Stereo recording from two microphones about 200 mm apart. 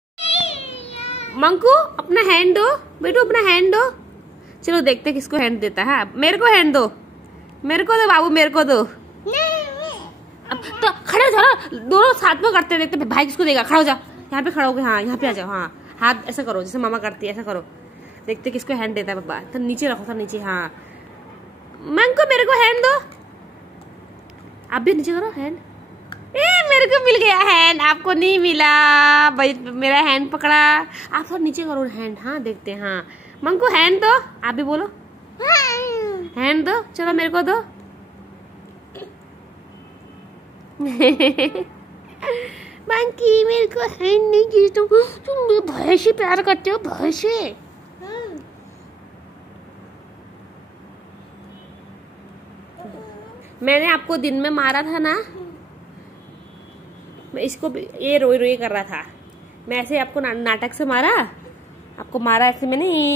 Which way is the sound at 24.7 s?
5° right (ahead or behind).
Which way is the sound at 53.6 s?
10° right (ahead or behind).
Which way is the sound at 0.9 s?
30° left (ahead or behind).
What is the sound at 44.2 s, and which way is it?
Speech, 35° left (ahead or behind).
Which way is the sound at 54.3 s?
15° left (ahead or behind).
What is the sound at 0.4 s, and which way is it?
Cat, 35° left (ahead or behind).